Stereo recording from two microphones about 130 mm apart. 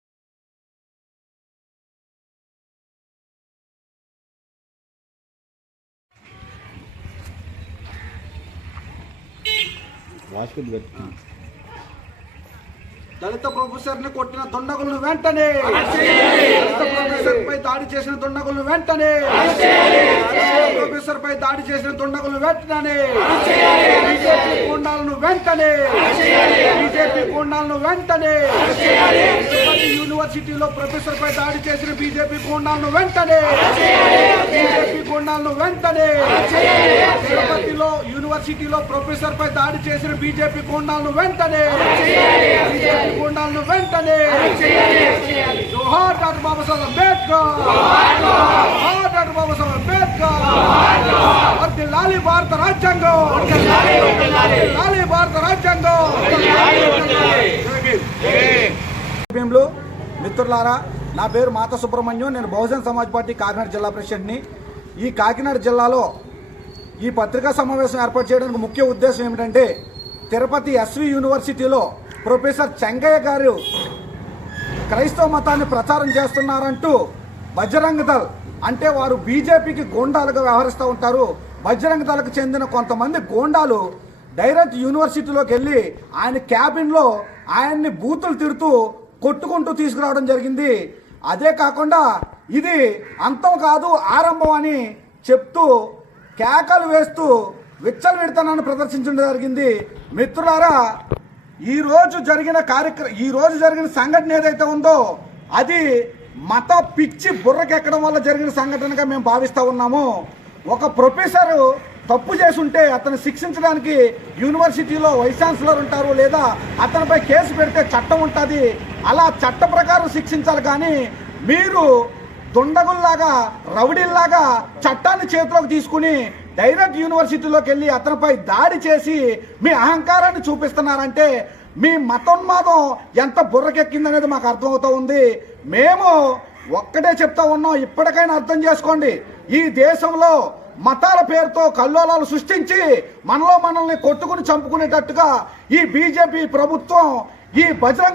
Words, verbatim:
దళిత professor ని కొట్టిన దొండగులను వెంటనే దళిత ప్రొఫెసర్ పై దాడి చేసిన దొండగులను వెంటనే ప్రొఫెసర్ పై దాడి చేసిన దొండగులను వెంటనే బీజేపీ గుండాలను వెంటనే బీజేపీ గుండాలను వెంటనే యూనివర్సిటీలో ప్రొఫెసర్ పై దాడి చేసిన బీజేపీ గుండాలను వెంటనే బీజేపీ గుండాలను వెంటనే తిరుపతిలో యూనివర్సిటీలో ప్రొఫెసర్ పై దాడి చేసిన బీజేపీ గుండాలను వెంటనే బీజేపీ గుండాలను వెంటనే జోహార్ డాక్టర్ బాబాసాహెబ్ అంబేద్కర్ జోహార్ డాక్టర్ బాబాసాహెబ్ అంబేద్కర్ వర్ధిల్లాలి భారత రాజ్యాంగం వర్ధిల్లాలి భారత రాజ్యాంగం. మిత్రులారా, నా పేరు మాత సుబ్రహ్మణ్యం. నేను బహుజన్ సమాజ్ పార్టీ కాకినాడ జిల్లా ప్రెసిడెంట్ని. ఈ కాకినాడ జిల్లాలో ఈ పత్రికా సమావేశం ఏర్పాటు చేయడానికి ముఖ్య ఉద్దేశం ఏమిటంటే, తిరుపతి ఎస్వి యూనివర్సిటీలో ప్రొఫెసర్ చెంగయ్య గారు క్రైస్తవ మతాన్ని ప్రచారం చేస్తున్నారంటూ బజరంగ దళ్ అంటే వారు బీజేపీకి గోండాలుగా వ్యవహరిస్తూ ఉంటారు. బజరంగ దళకు చెందిన కొంతమంది గోండాలు డైరెక్ట్ యూనివర్సిటీలోకి వెళ్ళి ఆయన క్యాబిన్లో ఆయన్ని బూతులు తిడుతూ కొట్టుకుంటూ తీసుకురావడం జరిగింది. అదే కాకుండా ఇది అంతం కాదు ఆరంభం అని చెప్తూ కేకలు వేస్తూ విచ్చలవిడితనాన్ని ప్రదర్శించడం జరిగింది. మిత్రులారా, ఈరోజు జరిగిన కార్యక్రమం ఈరోజు జరిగిన సంఘటన ఏదైతే ఉందో అది మత పిచ్చి బుర్రకెక్కడం వల్ల జరిగిన సంఘటనగా మేము భావిస్తూ ఉన్నాము. ఒక ప్రొఫెసరు తప్పు చేసి ఉంటే అతను శిక్షించడానికి యూనివర్సిటీలో వైస్ ఛాన్సలర్ ఉంటారు, లేదా అతనిపై కేసు పెడితే చట్టం ఉంటుంది. అలా చట్ట ప్రకారం శిక్షించాలి. కానీ మీరు దుండగుల్లాగా రౌడీల్లాగా చట్టాన్ని చేతిలోకి తీసుకుని డైరెక్ట్ యూనివర్సిటీలోకి వెళ్ళి అతనిపై దాడి చేసి మీ అహంకారాన్ని చూపిస్తున్నారంటే మీ మతోన్మాదం ఎంత బుర్రకెక్కిందనేది మాకు అర్థమవుతూ ఉంది. మేము ఒక్కటే చెప్తా ఉన్నాం, ఇప్పటికైనా అర్థం చేసుకోండి. ఈ దేశంలో మతాల పేరుతో కల్లోలాలు సృష్టించి మనలో మనల్ని కొట్టుకుని చంపుకునేటట్టుగా ఈ బీజేపీ ప్రభుత్వం ఈ బజరంగ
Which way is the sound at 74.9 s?
15° right (ahead or behind).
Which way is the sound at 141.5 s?
15° right (ahead or behind).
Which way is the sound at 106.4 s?
20° right (ahead or behind).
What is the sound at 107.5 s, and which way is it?
A man's voice, 45° right (ahead or behind).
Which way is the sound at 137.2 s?
45° right (ahead or behind).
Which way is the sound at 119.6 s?
20° right (ahead or behind).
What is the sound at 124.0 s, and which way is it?
A man's voice, 15° right (ahead or behind).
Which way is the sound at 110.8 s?
35° right (ahead or behind).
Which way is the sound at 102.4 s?
15° right (ahead or behind).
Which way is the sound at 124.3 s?
40° right (ahead or behind).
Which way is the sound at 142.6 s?
20° right (ahead or behind).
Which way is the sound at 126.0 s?
25° right (ahead or behind).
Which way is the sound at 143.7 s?
40° right (ahead or behind).